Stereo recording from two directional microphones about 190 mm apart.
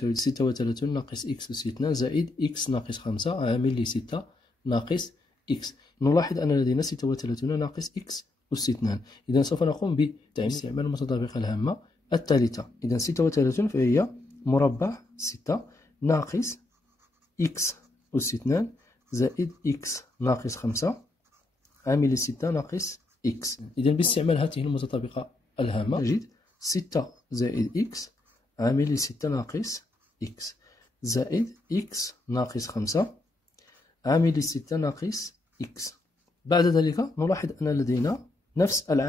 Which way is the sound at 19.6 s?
15° left (ahead or behind).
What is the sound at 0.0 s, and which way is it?
Speech, 20° left (ahead or behind).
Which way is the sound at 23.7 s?
25° left (ahead or behind).